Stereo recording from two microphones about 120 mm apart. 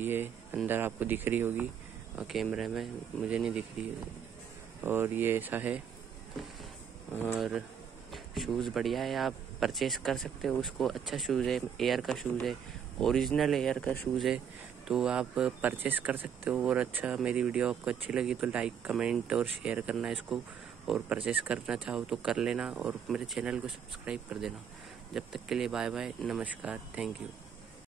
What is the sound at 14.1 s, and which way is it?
Speech, 5° right (ahead or behind).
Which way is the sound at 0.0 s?
15° right (ahead or behind).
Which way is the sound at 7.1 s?
15° left (ahead or behind).